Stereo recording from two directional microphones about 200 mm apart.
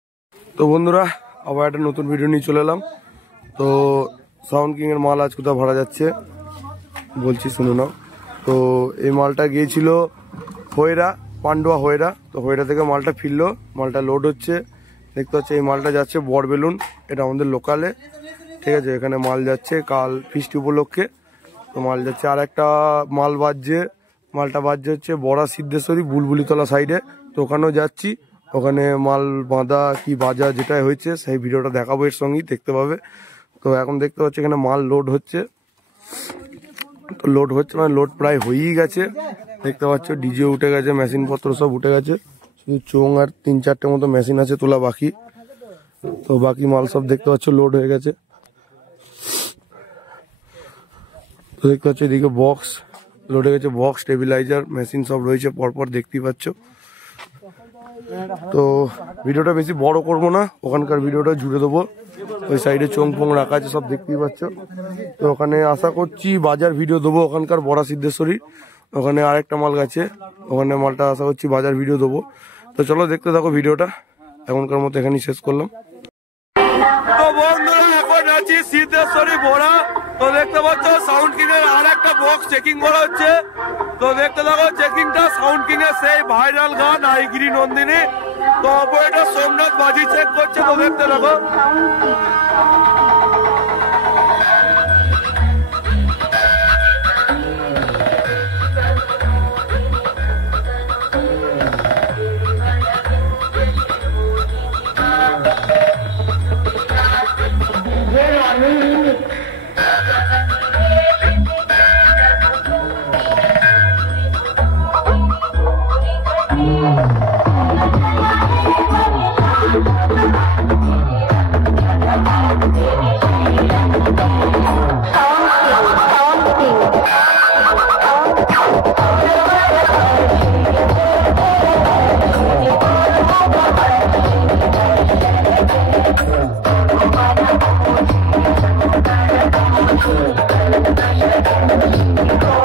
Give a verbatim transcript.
তো বন্ধুরা আবার একটা নতুন ভিডিও নিয়ে চলে এলাম। তো সাউন্ড কিং এর মাল আজ কোথাও ভাড়া যাচ্ছে বলছি শুনে নাও। তো এই মালটা গিয়েছিল হয়রা, পান্ডুয়া হয়রা। তো হয়রা থেকে মালটা ফিরলো, মালটা লোড হচ্ছে। দেখতে পাচ্ছি এই মালটা যাচ্ছে বড়বেলুন, এটা আমাদের লোকালে, ঠিক আছে। এখানে মাল যাচ্ছে কাল ফিস্ট উপলক্ষে। তো মাল যাচ্ছে, আর একটা মাল বাজছে, মালটা বাজছে হচ্ছে বড়া সিদ্ধেশ্বরী বুলবুলিতলা সাইডে। তো ওখানেও যাচ্ছি, ওখানে মাল বাঁধা কি বাজা যেটা হয়েছে সেই ভিডিওটা দেখাবো, এর সঙ্গেই দেখতে পাবে। তো এখন দেখতে পাচ্ছি এখানে মাল লোড হচ্ছে। তো লোড হচ্ছে মানে লোড প্রায় হয়েই গেছে, দেখতে পাচ্ছ। ডিজে উঠে গেছে, মেশিন পত্র সব উঠে গেছে, শুধু চোং আর তিন চারটে মতো মেশিন আছে তোলা বাকি। তো বাকি মাল সব দেখতে পাচ্ছ লোড হয়ে গেছে। তো দেখতে পাচ্ছ এদিকে বক্স লোড হয়ে গেছে, বক্স স্টেবিলাইজার মেশিন সব রয়েছে পরপর দেখতেই পাচ্ছ। তো ভিডিওটা বেশি বড় করব না, ওখানকার ভিডিওটা জুড়ে দেবো। ওই সাইডে চোং ফোং রাখা আছে সব দেখতেই পাচ্ছ। তো ওখানে আশা করছি বাজার ভিডিও দেবো, ওখানকার বড়া সিদ্ধেশ্বরী। ওখানে আরেকটা মাল গেছে, ওখানে মালটা আশা করছি বাজার ভিডিও দেবো। তো চলো দেখতে থাকো ভিডিওটা, এখনকার মতো এখানেই শেষ করলাম। তো বন্ধুরা এখন আছি সিদ্ধেশ্বরী বড়া। তো দেখতে পাচ্ছ সাউন্ড কিং এর আর একটা বক্স চেকিং করা হচ্ছে। তো দেখতে থাকো চেকিংটা, সাউন্ড কিং এর সেই ভাইরাল গান আইগিরি নন্দিনী। তো অপারেটর সোমনাথ বাজি চেক করছে, তো দেখতে থাকো।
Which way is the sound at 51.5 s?
25° right (ahead or behind).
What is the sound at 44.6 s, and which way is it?
Speech, 5° right (ahead or behind).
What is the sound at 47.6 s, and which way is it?
Speech, 25° right (ahead or behind).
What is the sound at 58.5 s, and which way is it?
A man's voice, 5° right (ahead or behind).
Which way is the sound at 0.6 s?
5° right (ahead or behind).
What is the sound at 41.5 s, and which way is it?
Speech, 25° right (ahead or behind).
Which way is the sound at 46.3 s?
20° right (ahead or behind).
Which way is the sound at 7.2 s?
15° right (ahead or behind).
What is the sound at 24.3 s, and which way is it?
Speech, 15° right (ahead or behind).